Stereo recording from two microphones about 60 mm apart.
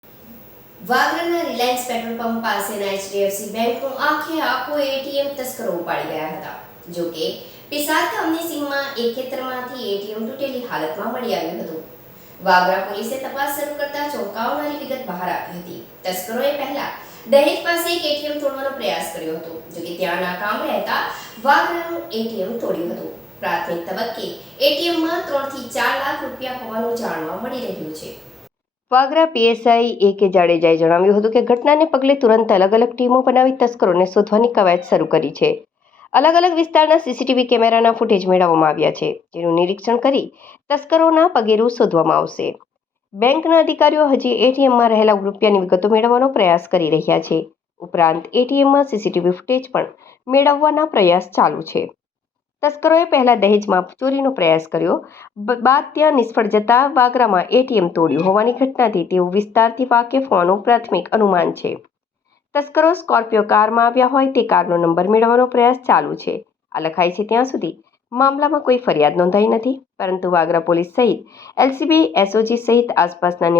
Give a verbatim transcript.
વાગરાના Reliance petrol pump પાસેના HDFC બેંકનું આખે આખું એટીએમ તસ્કરો ઉપાડી ગયા હતા. જો કે પિસાદ ગામની સીમમાં એક ખેતરમાંથી એટીએમ તૂટેલી હાલતમાં મળી આવ્યું હતું. વાગરા પોલીસે તપાસ શરૂ કરતા ચોંકાવનારી વિગત બહાર આવી હતી. તસ્કરોએ પહેલા દહેજ પાસે એક એટીએમ તોડવાનો પ્રયાસ કર્યો હતો. જો કે ત્યાં નાકામ રહેતા વાગરાનું એટીએમ તોડ્યું હતું. પ્રાથમિક તબક્કે એટીએમમાં ત્રણ થી ચાર લાખ રૂપિયા હોવાનું જાણવા મળી રહ્યું છે. વાગરા પીએસઆઈ એ કે જાડેજાએ જણાવ્યું હતું કે ઘટનાને પગલે તુરંત અલગ અલગ ટીમો બનાવી તસ્કરોને શોધવાની કવાયત શરૂ કરી છે. અલગ અલગ વિસ્તારના સીસીટીવી કેમેરાના ફૂટેજ મેળવવામાં આવ્યા છે, જેનું નિરીક્ષણ કરી તસ્કરોના પગેરું શોધવામાં આવશે. બેંકના અધિકારીઓ હજી એટીએમમાં રહેલા રૂપિયાની વિગતો મેળવવાનો પ્રયાસ કરી રહ્યા છે. ઉપરાંત એટીએમમાં સીસીટીવી ફૂટેજ પણ મેળવવાના પ્રયાસ ચાલુ છે. તસ્કરોએ પહેલા દહેજમાં ચોરીનો પ્રયાસ કર્યો, બાદ ત્યાં નિષ્ફળ જતા વાગરામાં એટીએમ તોડ્યું હોવાની ઘટનાથી તેઓ વિસ્તારથી વાકેફ હોવાનું પ્રાથમિક અનુમાન છે. તસ્કરો સ્કોર્પિયો કારમાં આવ્યા હોય તે કારનો નંબર મેળવવાનો પ્રયાસ ચાલુ છે. આ લખાય છે ત્યાં સુધી મામલામાં કોઈ ફરિયાદ નોંધાઈ નથી, પરંતુ વાગરા પોલીસ સહિત એલસીબી, એસઓજી સહિત આસપાસના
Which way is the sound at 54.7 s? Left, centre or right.
Left.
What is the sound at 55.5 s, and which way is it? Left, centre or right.
A woman's voice, left.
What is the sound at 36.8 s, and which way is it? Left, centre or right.
Speech, left.